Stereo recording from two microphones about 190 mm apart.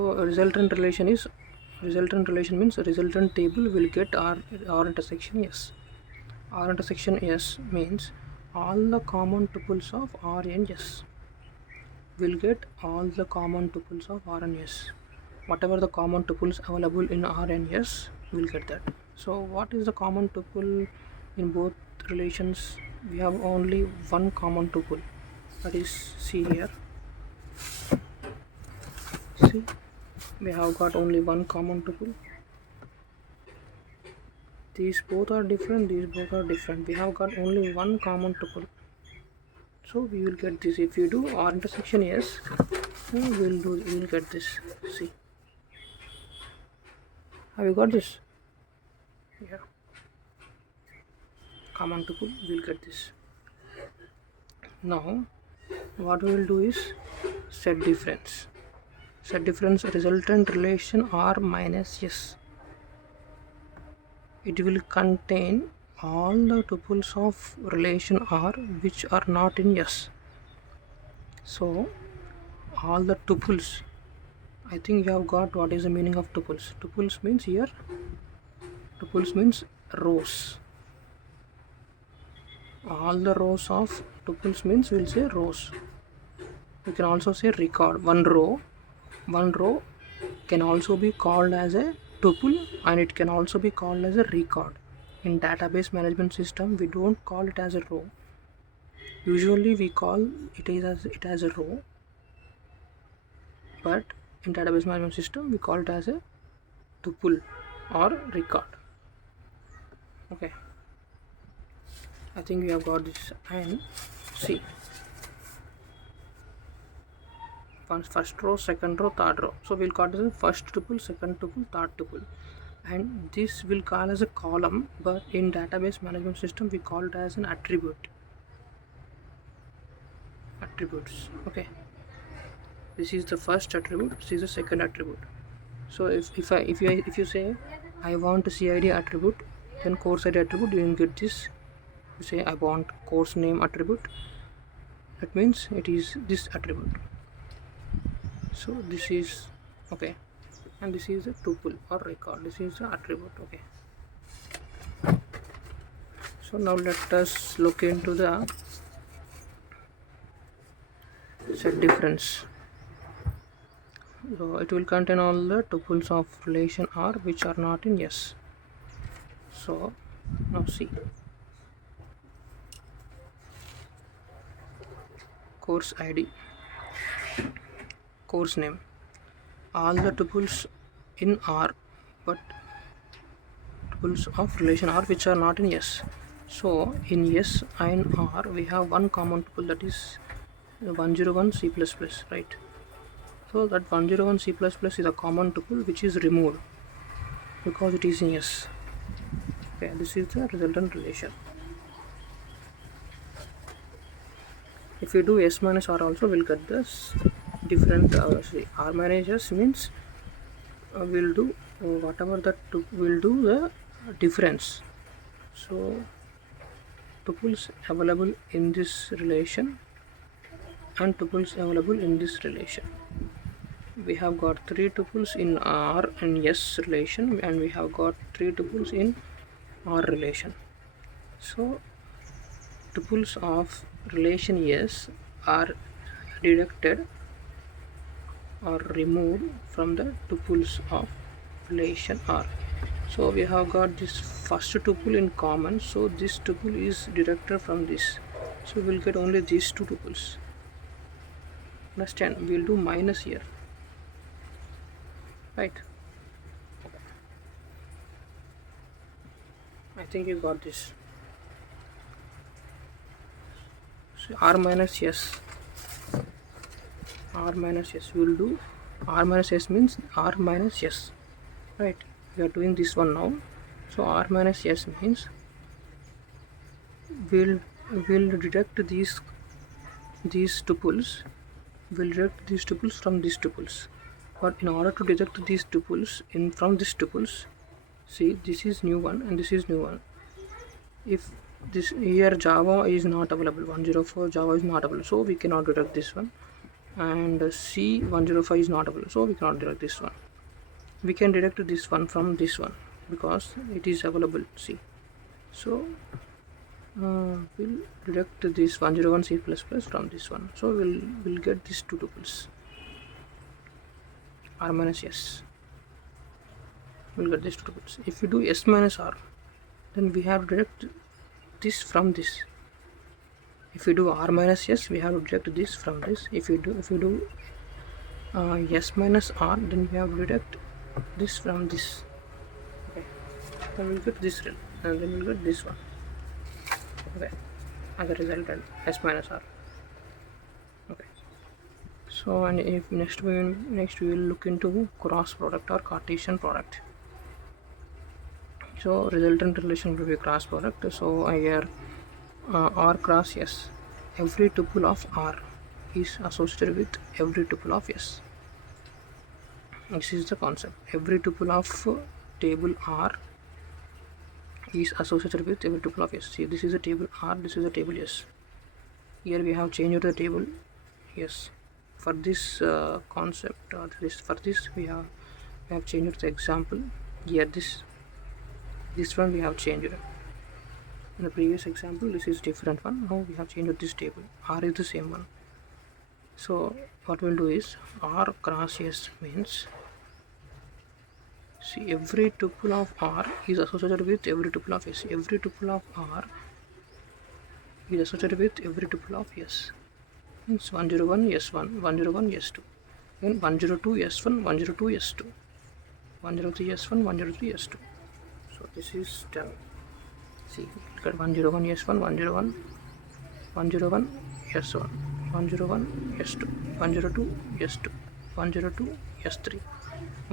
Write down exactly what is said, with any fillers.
resultant relation is resultant relation means resultant table will get R, R intersection S. R intersection S means all the common tuples of R and S will get all the common tuples of R and S. Whatever the common tuples available in R and S will get that. So what is the common tuple in both relations? We have only one common tuple, that is C here. See, we have got only one common tuple. These both are different, these both are different. We have got only one common tuple. So we will get this. If you do R intersection S, we will do we will get this. See, have you got this? Yeah, common tuple, we will get this. Now what we will do is set difference. Set difference resultant relation R minus S. It will contain all the tuples of relation R which are not in S. So all the tuples, I think you have got what is the meaning of tuples. Tuples means here, tuples means rows. All the rows of tuples means we will say rows. You can also say record. One row, one row can also be called as a tuple and it can also be called as a record. In database management system, we don't call it as a row. Usually we call it as it as a row, but in database management system we call it as a tuple or record. Okay, I think we have got this. And see, first row, second row, third row. So we'll call it as a first tuple, second tuple, third tuple, and this will call as a column, but in database management system we call it as an attribute. Attributes. Okay, this is the first attribute, this is the second attribute. So if, if I if you if you say I want a C I D attribute, then course I D attribute, you will get this. You say I want course name attribute, that means it is this attribute. So this is okay, and this is a tuple or record. This is the attribute. Okay, so now let us look into the set difference. So it will contain all the tuples of relation R which are not in S. So now see, course I D, course name, all the tuples in R but tuples of relation R which are not in S. So in S and R we have one common tuple, that is one oh one C plus plus, right? So that one oh one C plus plus is a common tuple which is removed because it is in S. Okay, this is the resultant relation. If you do S minus R also, we'll get this different. Uh, see, R minus S means uh, we'll do uh, whatever that we'll do the difference. So tuples available in this relation and tuples available in this relation. We have got three tuples in R and S relation, and we have got three tuples in R relation. So tuples of relation S are deducted or removed from the tuples of relation R. So we have got this first tuple in common, so this tuple is deducted from this, so we will get only these two tuples. Understand? We will do minus here, right? I think you got this. So R minus S, R minus S, we will do R minus S means R minus S, right? We are doing this one now. So R minus S means we'll will deduct these these tuples. We'll deduct these tuples from these tuples. But in order to deduct these tuples in from these tuples, see, this is new one and this is new one. If this here Java is not available, one oh four Java is not available, so we cannot deduct this one, and C one oh five is not available, so we cannot deduct this one. We can deduct this one from this one because it is available, see. So uh, we'll deduct this one oh one C plus plus from this one, so we'll we'll get these two tuples, R minus S. We'll get these two tuples. If we do S minus R, then we have to deduct this from this. If we do R minus S, we have to deduct this from this. If we do if we do uh, S minus R, then we have to deduct this from this. Okay, then we'll get this and then we'll get this one. Okay, as a result, S minus R. Okay, so and if next we next we will look into cross product or Cartesian product. So resultant relation will be cross product. So here uh, R cross S, every tuple of R is associated with every tuple of S. This is the concept. Every tuple of table R is associated with every tuple of S. See, this is a table R, this is a table S. Here we have changed the table S. For this uh, concept, or this for this we have we have changed the example. Here this this one we have changed. In the previous example, this is different one. Now we have changed this table. R is the same one. So what we'll do is R cross S means, see, every tuple of R is associated with every tuple of S. Every tuple of R is associated with every tuple of S. Means one oh one S one, one oh one S two, then one oh two S one, one oh two S two, one oh three S one, one oh three S two. So this is done. See, look at one oh one S one, one oh one, one oh one S one, one oh one S two, one oh two S two, one oh two S three.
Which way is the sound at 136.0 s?
65° right (ahead or behind).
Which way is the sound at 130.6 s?
70° right (ahead or behind).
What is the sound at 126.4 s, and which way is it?
Speech, 65° right (ahead or behind).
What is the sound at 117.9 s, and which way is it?
Speech, 65° right (ahead or behind).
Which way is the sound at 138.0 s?
65° right (ahead or behind).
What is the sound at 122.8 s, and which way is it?
Speech, 65° right (ahead or behind).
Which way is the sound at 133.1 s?
65° right (ahead or behind).